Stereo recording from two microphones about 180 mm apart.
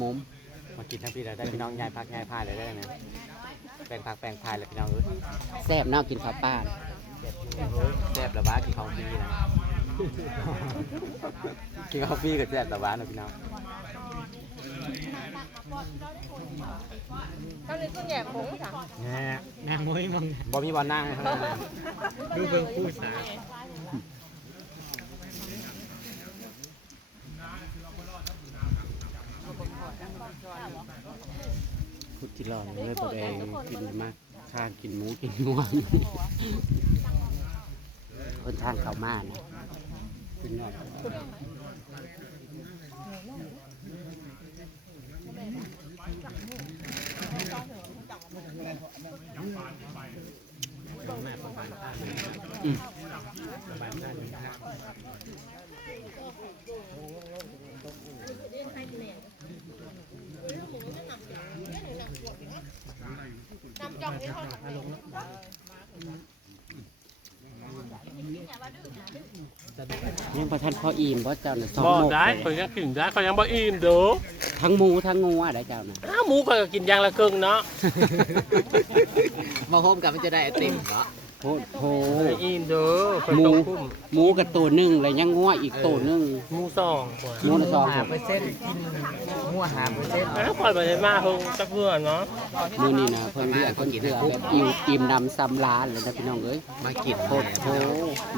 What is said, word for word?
มุมมากินทั้งพี่ได้พี่น้องยายพักยายพายเลยได้ไหมแปลงพักแปลงพายเลยพี่น้องเอ้ยแซ่บน่ากินข้าวป้าแซ่บแต่ว่ากินข้าวฟรีนะกินข้าวฟรีกับแซ่บแต่ว่านะพี่น้องเขาเลยต้องแย่ผงสั่งแย่แม่มุ้ยมึงบอมีบอลนั่งดูเบิ่งคู่สาพูดที่รอเลยพอแดงกินมากข้างกินหมูกินง่วงคนทางเข้ามานะกินหน่อยอืมนำจองให้เขาหน่อยยังประทานพออิ่มเพราะเจ้าเนี่ยสองโมงได้คนยังกินได้เขายังบ่อิ่มเด้อทั้งหมูทั้งงูอะไรเจ้าน่ะอ้าวหมูก็กินยางละครึ่งเนาะมาโฮมกับมันจะได้ไอติมเหรอโหโหอิ่มเด้อหมูหมูกับตัวหนึ่งเลยยังงัวอีกตัวหนึ่งหมูสองหมูสองหาเปอร์เซ็นต์กินงัวหาเปอร์เซ็นต์แล้วปล่อยไปได้มากเพิ่งจักเพื่อนเนาะมื้อนี้นะเพิ่นเรียกเพิ่นเพื่อแบบอิ่มอิ่มนำซ้ำล้านเลยนะพี่น้องเอ้ยมากินโคตรโห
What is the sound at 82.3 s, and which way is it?
Speech, 10° right (ahead or behind).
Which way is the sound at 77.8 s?
65° right (ahead or behind).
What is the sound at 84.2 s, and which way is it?
Speech, 40° right (ahead or behind).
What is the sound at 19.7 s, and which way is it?
Speech, 75° right (ahead or behind).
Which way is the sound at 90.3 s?
5° right (ahead or behind).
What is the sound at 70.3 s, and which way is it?
Speech, 40° right (ahead or behind).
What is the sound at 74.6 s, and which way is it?
Speech, 35° right (ahead or behind).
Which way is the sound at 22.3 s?
75° right (ahead or behind).